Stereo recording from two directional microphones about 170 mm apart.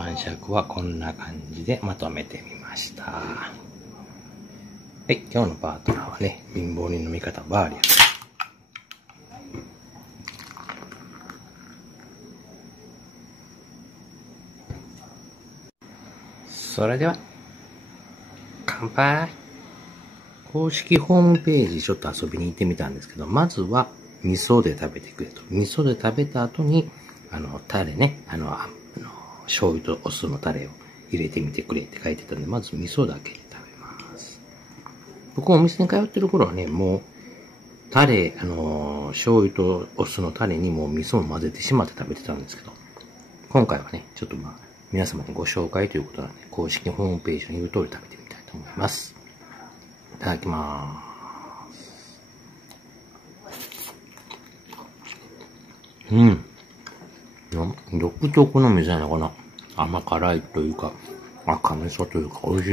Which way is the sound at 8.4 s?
45° right (ahead or behind).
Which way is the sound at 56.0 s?
30° right (ahead or behind).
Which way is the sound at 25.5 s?
25° right (ahead or behind).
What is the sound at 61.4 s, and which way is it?
Speech, 20° right (ahead or behind).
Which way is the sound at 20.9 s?
20° right (ahead or behind).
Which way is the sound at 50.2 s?
20° right (ahead or behind).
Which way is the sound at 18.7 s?
5° right (ahead or behind).